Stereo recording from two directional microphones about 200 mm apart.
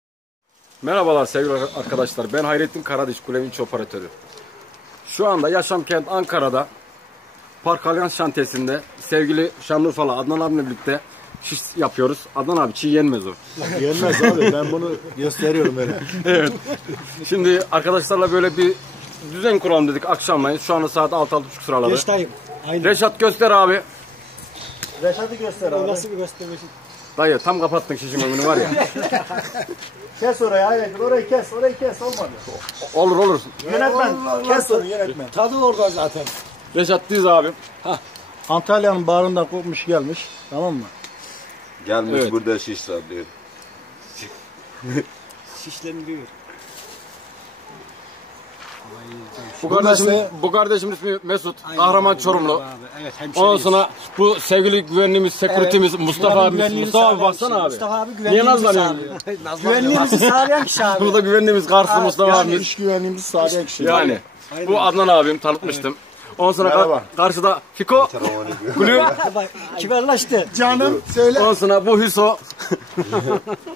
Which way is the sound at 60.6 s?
10° right (ahead or behind).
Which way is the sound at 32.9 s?
20° right (ahead or behind).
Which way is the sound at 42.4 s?
5° left (ahead or behind).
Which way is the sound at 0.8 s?
Centre (ahead or behind).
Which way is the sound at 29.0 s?
10° right (ahead or behind).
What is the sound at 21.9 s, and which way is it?
Speech, 35° right (ahead or behind).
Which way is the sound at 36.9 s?
25° right (ahead or behind).